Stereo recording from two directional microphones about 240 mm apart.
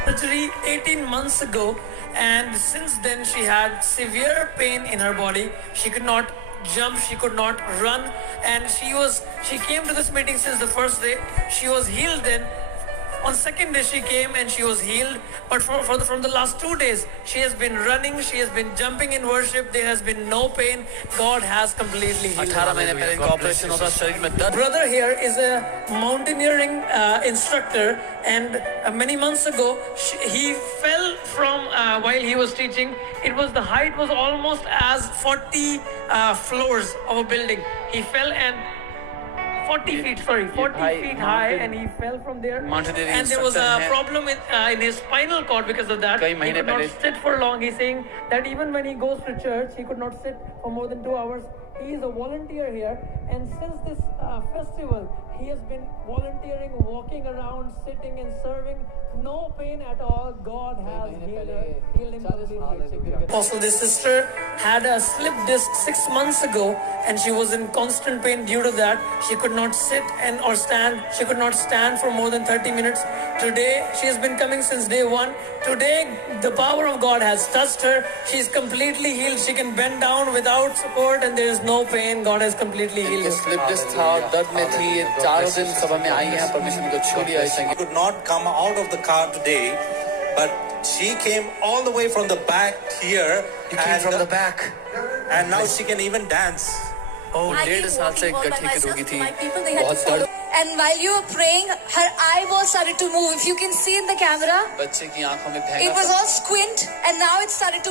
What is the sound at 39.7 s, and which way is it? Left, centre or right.
Speech, right.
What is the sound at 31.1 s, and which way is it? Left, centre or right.
Speech, right.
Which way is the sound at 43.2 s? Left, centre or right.
Right.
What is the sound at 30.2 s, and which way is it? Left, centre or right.
A woman's voice, centre.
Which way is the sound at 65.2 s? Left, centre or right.
Right.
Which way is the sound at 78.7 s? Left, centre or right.
Right.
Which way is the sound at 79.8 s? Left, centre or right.
Centre.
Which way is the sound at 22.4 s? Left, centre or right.
Right.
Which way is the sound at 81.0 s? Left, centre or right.
Right.